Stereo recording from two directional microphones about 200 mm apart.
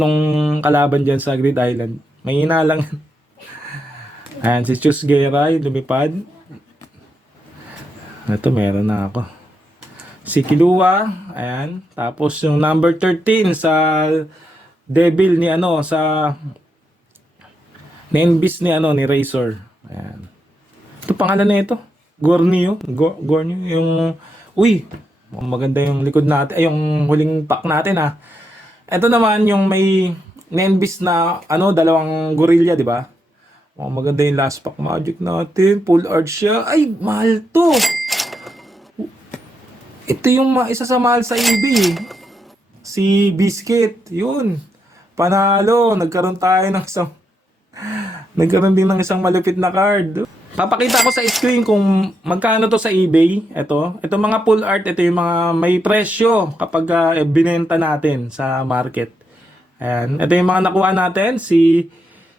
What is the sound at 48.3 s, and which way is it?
Speech, 15° right (ahead or behind).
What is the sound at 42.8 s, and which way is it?
Speech, 15° right (ahead or behind).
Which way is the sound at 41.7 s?
Centre (ahead or behind).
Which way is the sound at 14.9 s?
10° right (ahead or behind).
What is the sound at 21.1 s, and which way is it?
Speech, 10° right (ahead or behind).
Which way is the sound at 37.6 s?
Centre (ahead or behind).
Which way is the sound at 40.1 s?
15° right (ahead or behind).